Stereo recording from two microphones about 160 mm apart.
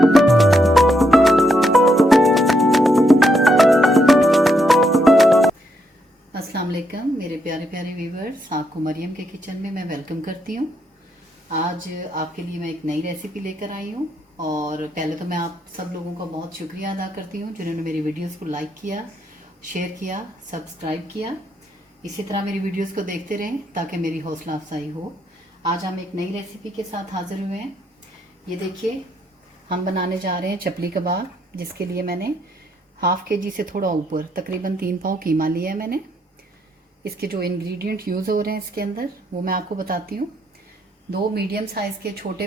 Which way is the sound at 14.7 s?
55° right (ahead or behind).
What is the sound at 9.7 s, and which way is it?
Speech, 60° right (ahead or behind).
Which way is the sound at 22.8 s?
55° right (ahead or behind).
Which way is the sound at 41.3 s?
80° right.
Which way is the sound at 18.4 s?
55° right (ahead or behind).